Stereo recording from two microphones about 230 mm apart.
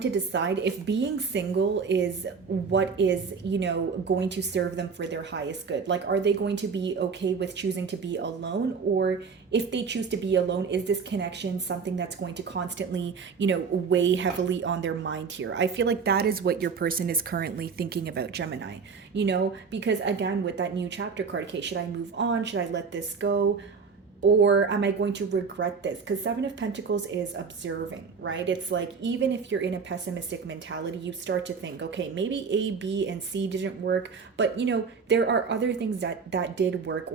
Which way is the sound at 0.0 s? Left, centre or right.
Right.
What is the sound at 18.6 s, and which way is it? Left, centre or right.
A woman's voice, right.